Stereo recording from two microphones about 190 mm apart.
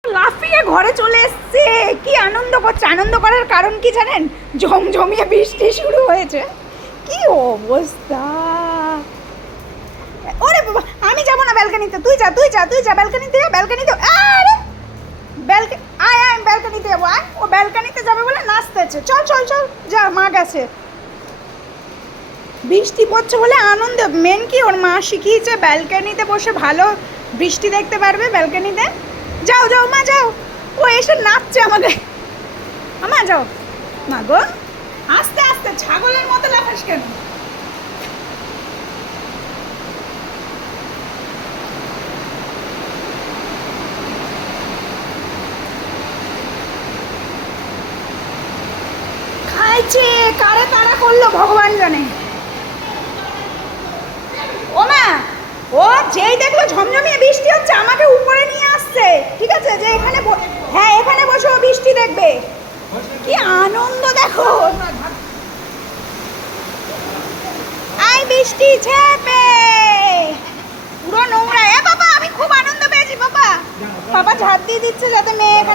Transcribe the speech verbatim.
লাফিয়ে ঘরে চলে এসছে, কি আনন্দ করছে। আনন্দ করার কারণ কি জানেন? ঝমঝমিয়ে বৃষ্টি শুরু হয়েছে। কি অবস্থা! ওরে বাবা, আমি যাবো না ব্যালকনিতে, তুই যা তুই যা তুই যা ব্যালকনিতে যা ব্যালকনিতে। আরে ব্যালকনি আয় আয়, আমি ব্যালকনিতে যাবো। আয়, ও ব্যালকনিতে যাবে বলে নাচতেছে। চল চল চল, যা, মা গেছে। বৃষ্টি পড়ছে বলে আনন্দ। মেন কি, ওর মা শিখিয়েছে ব্যালকনিতে বসে ভালো বৃষ্টি দেখতে পারবে ব্যালকনিতে। যাও যাও মা যাও। ও এসে নাচছে আমাদের। আমা যাও মা গো, আস্তে আস্তে, ছাগলের মতো লাফাস কেন? খাইছে, কারে তারা করলো ভগবান জানে। ও মা, ও যেই দেখলো ঝমঝমিয়ে বৃষ্টি হচ্ছে আমাকে উপরে নিয়ে আসছে। ঠিক আছে, যে এখানে, হ্যাঁ এখানে বসে ও বৃষ্টি দেখবে। কি আনন্দ দেখো। আই বৃষ্টি ছেপে পুরো নোংরা। এ বাবা, আমি খুব আনন্দ পেয়েছি বাবা। বাবা ঝাড় দিয়ে দিচ্ছে যাতে মেয়ে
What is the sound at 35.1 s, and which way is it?
A woman's voice, 30° right (ahead or behind).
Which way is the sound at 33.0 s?
10° left (ahead or behind).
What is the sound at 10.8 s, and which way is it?
A woman's voice, 35° right (ahead or behind).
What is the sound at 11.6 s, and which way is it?
Speech, 5° right (ahead or behind).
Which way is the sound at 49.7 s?
25° right (ahead or behind).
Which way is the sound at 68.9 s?
5° left (ahead or behind).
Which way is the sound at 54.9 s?
Centre (ahead or behind).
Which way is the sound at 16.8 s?
20° right (ahead or behind).